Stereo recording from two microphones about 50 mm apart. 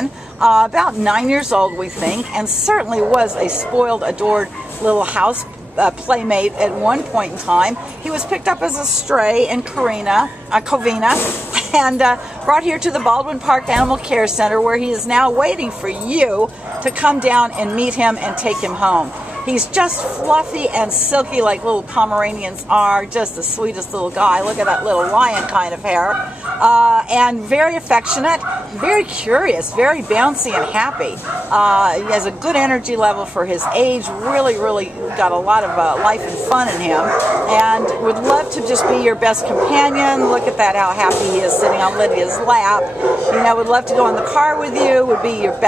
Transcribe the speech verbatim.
Uh, about nine years old, we think, and certainly was a spoiled, adored little house uh, playmate at one point in time. He was picked up as a stray in Corina, uh, Covina, and uh, brought here to the Baldwin Park Animal Care Center, where he is now waiting for you to come down and meet him and take him home. He's just fluffy and silky like little Pomeranians are, just the sweetest little guy. Look at that little lion kind of hair. Uh, and very affectionate, very curious, very bouncy and happy. Uh, he has a good energy level for his age, really, really got a lot of uh, life and fun in him. And would love to just be your best companion. Look at that, how happy he is sitting on Lydia's lap. You know, would love to go in the car with you, would be your best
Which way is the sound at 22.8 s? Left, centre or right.
Centre.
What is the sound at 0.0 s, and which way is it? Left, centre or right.
A woman's voice, centre.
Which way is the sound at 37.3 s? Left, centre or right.
Right.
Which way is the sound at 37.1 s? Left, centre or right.
Right.